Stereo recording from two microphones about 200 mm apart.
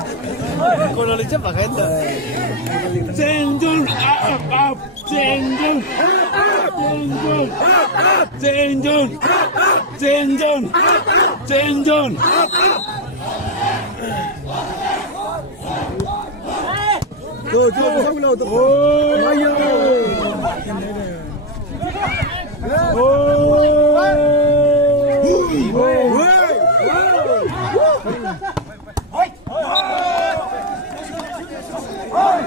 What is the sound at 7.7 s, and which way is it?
Speech, 60° left (ahead or behind).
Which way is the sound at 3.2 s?
40° left (ahead or behind).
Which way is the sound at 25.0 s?
50° left (ahead or behind).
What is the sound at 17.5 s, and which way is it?
A man's voice, 60° left (ahead or behind).